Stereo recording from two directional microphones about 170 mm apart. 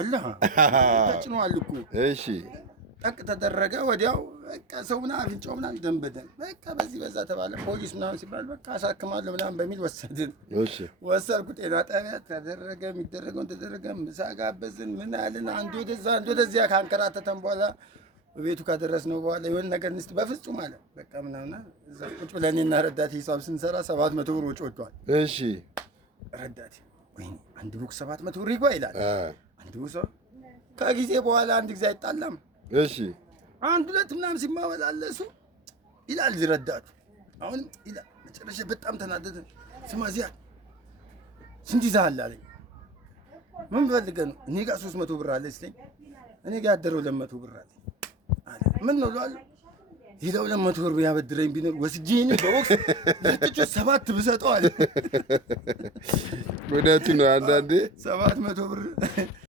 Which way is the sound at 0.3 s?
50° right (ahead or behind).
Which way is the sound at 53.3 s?
35° right (ahead or behind).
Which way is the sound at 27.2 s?
20° right (ahead or behind).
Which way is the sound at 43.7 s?
20° right (ahead or behind).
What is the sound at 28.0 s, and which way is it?
Speech, 40° right (ahead or behind).